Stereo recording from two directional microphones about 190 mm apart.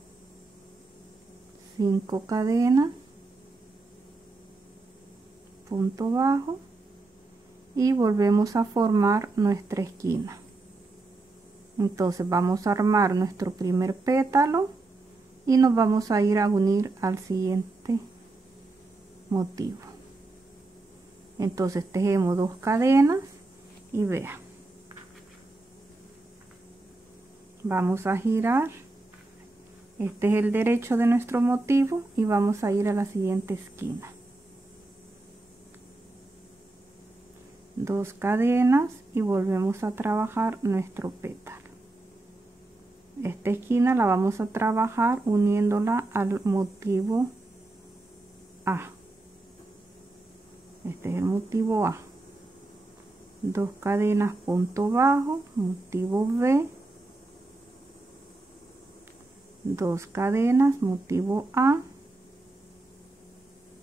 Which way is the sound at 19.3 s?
20° right (ahead or behind).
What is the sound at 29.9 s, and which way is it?
Speech, 10° right (ahead or behind).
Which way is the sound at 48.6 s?
15° right (ahead or behind).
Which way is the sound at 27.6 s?
15° right (ahead or behind).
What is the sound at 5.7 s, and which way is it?
Speech, 20° right (ahead or behind).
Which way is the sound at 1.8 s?
20° right (ahead or behind).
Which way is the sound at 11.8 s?
20° right (ahead or behind).